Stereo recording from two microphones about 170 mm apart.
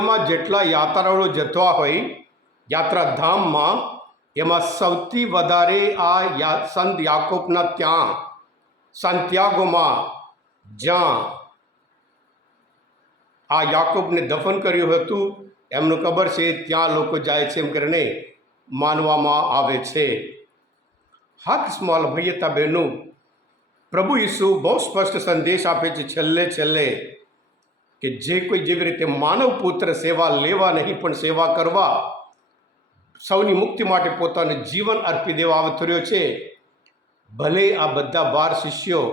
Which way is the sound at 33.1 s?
20° right (ahead or behind).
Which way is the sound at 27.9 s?
20° right (ahead or behind).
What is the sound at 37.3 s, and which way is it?
A man's voice, 20° right (ahead or behind).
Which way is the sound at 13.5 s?
20° right (ahead or behind).